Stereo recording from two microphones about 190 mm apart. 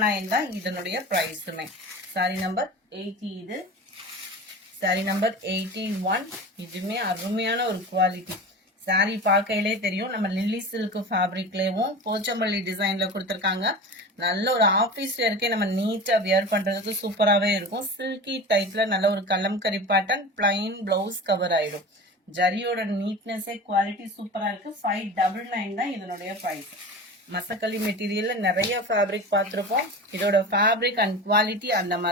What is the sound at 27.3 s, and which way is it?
Speech, 65° right (ahead or behind).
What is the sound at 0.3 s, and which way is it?
Speech, 60° right (ahead or behind).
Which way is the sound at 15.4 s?
55° right (ahead or behind).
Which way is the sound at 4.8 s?
60° right (ahead or behind).